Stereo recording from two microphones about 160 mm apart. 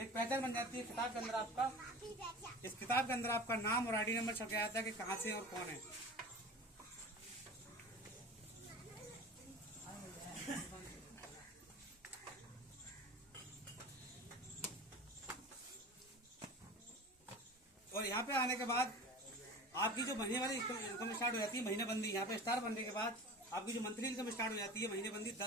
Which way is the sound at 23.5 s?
20° left (ahead or behind).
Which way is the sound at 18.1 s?
15° left (ahead or behind).